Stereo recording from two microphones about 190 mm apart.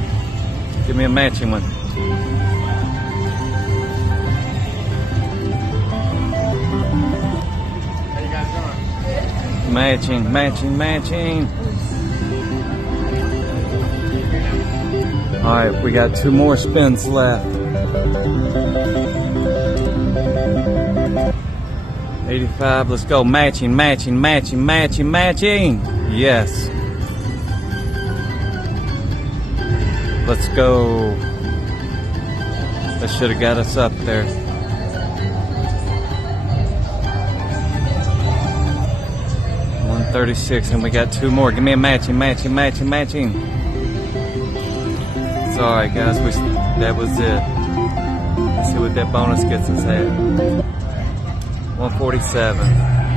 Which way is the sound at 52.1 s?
5° right (ahead or behind).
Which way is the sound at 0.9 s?
Centre (ahead or behind).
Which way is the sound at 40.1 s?
5° right (ahead or behind).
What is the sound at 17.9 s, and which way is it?
Music, 25° left (ahead or behind).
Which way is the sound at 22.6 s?
Centre (ahead or behind).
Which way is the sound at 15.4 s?
15° right (ahead or behind).